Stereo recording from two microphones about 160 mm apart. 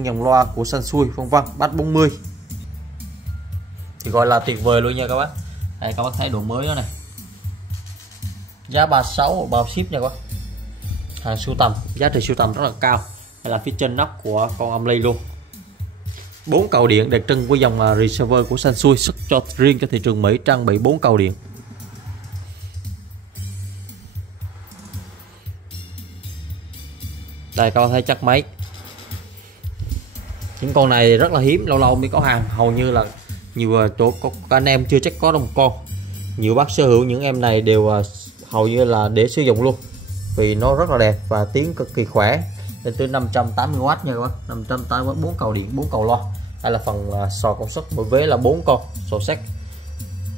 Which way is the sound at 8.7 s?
35° right (ahead or behind).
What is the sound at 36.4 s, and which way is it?
Speech, 45° right (ahead or behind).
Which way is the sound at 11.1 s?
30° right (ahead or behind).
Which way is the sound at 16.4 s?
90° right.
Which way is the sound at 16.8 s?
90° right.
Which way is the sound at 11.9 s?
65° right (ahead or behind).